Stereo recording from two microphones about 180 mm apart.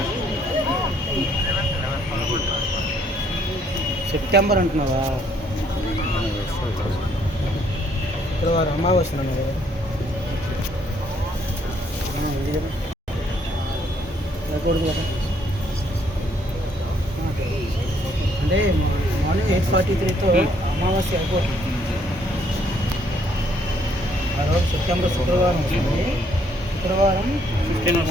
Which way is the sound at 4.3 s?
60° right (ahead or behind).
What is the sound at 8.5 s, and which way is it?
Speech, 35° left (ahead or behind).